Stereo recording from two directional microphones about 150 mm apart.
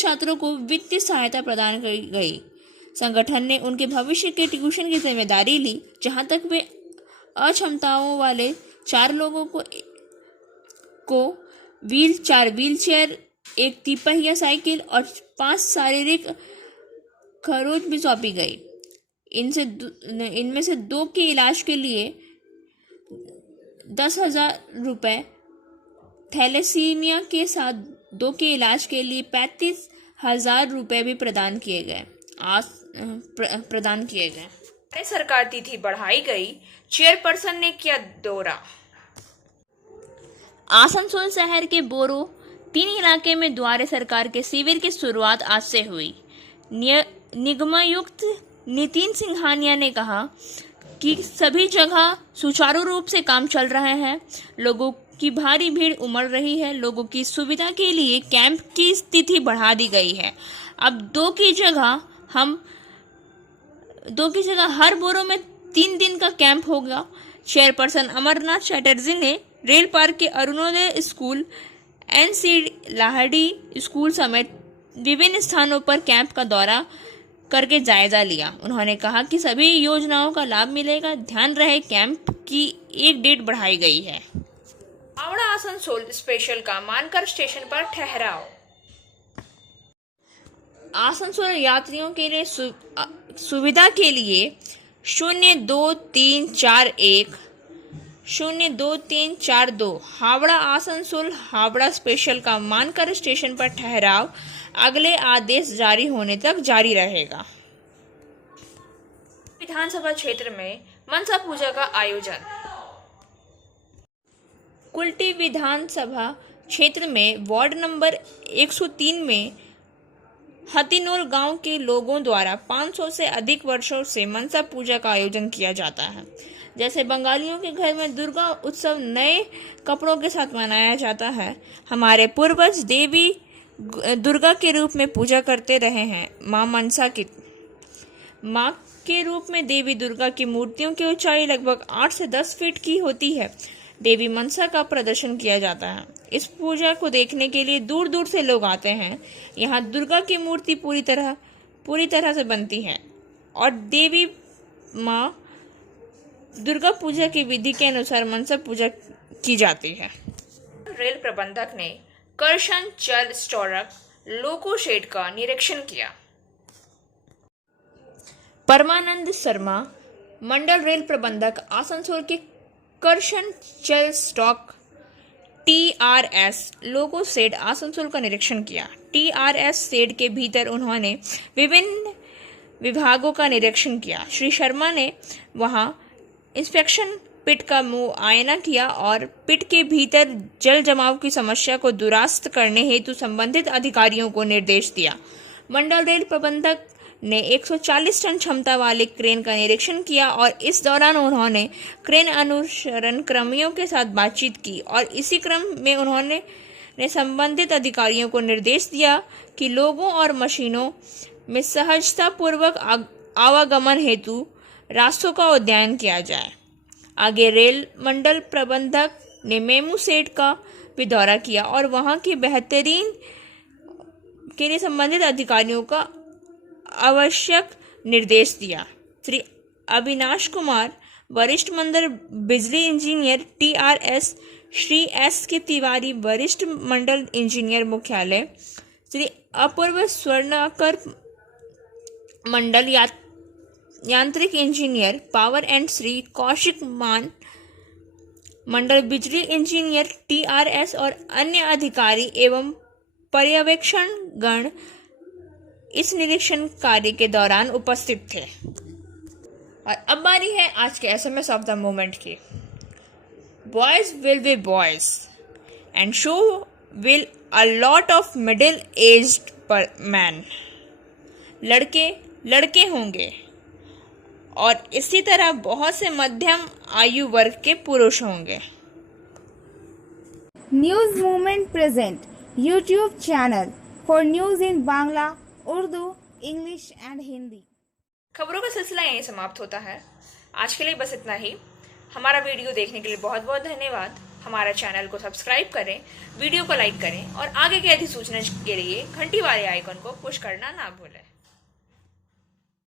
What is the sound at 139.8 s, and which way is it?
Speech, 45° right (ahead or behind).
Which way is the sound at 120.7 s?
45° right (ahead or behind).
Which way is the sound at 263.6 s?
55° right (ahead or behind).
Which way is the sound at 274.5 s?
40° right (ahead or behind).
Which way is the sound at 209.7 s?
45° right (ahead or behind).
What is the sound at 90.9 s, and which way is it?
A woman's voice, 50° right (ahead or behind).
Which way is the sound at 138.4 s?
50° right (ahead or behind).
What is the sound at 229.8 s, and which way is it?
Speech, 45° right (ahead or behind).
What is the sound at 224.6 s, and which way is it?
Speech, 50° right (ahead or behind).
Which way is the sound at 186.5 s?
40° right (ahead or behind).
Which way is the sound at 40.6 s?
45° right (ahead or behind).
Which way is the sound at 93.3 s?
50° right (ahead or behind).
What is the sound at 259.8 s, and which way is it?
A woman's voice, 65° right (ahead or behind).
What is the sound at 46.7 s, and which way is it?
A woman's voice, 40° right (ahead or behind).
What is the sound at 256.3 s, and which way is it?
A woman's voice, 45° right (ahead or behind).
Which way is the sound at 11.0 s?
50° right (ahead or behind).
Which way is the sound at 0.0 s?
55° right (ahead or behind).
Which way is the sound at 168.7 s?
50° right (ahead or behind).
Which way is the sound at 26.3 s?
55° right (ahead or behind).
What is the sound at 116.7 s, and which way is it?
Speech, 50° right (ahead or behind).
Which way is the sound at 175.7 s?
45° right (ahead or behind).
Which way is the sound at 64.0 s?
45° right (ahead or behind).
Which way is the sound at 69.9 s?
40° right (ahead or behind).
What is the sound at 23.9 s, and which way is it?
Speech, 55° right (ahead or behind).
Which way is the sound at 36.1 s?
65° right (ahead or behind).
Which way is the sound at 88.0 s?
10° left (ahead or behind).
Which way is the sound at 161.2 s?
5° left (ahead or behind).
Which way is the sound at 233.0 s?
50° right (ahead or behind).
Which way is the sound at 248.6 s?
55° right (ahead or behind).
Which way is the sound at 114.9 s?
40° right (ahead or behind).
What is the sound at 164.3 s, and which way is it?
Speech, 15° right (ahead or behind).